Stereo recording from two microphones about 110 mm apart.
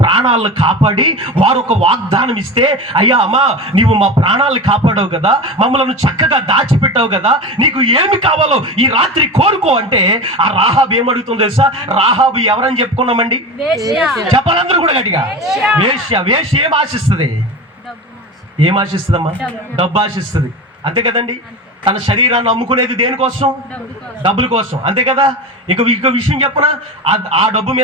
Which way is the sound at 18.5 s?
55° right (ahead or behind).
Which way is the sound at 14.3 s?
50° right (ahead or behind).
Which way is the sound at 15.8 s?
50° right (ahead or behind).